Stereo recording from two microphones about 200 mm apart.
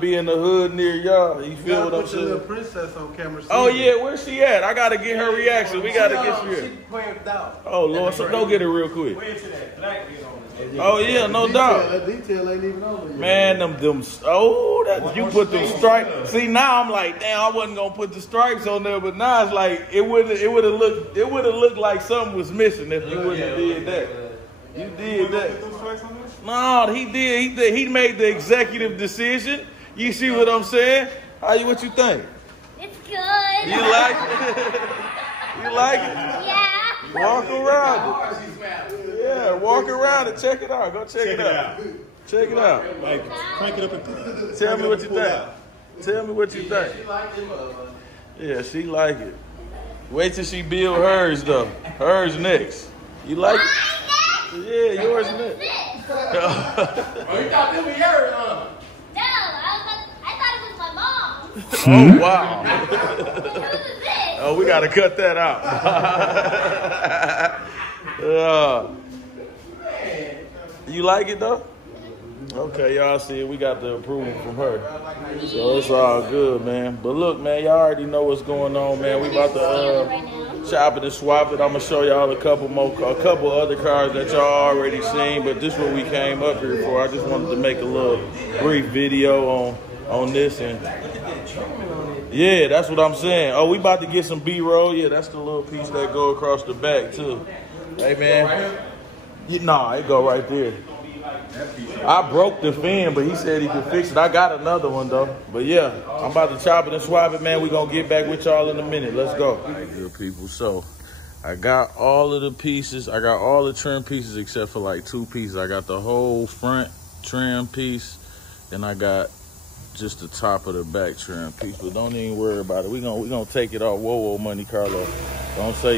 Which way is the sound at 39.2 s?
25° left (ahead or behind).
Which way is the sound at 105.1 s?
10° left (ahead or behind).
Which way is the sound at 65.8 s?
5° right (ahead or behind).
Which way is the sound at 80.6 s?
5° left (ahead or behind).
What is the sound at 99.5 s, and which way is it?
Speech, 15° left (ahead or behind).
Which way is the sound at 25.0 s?
Centre (ahead or behind).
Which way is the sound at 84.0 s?
5° left (ahead or behind).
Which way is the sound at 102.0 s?
5° left (ahead or behind).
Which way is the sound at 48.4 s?
5° left (ahead or behind).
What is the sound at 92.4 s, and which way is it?
A man's voice, centre (ahead or behind).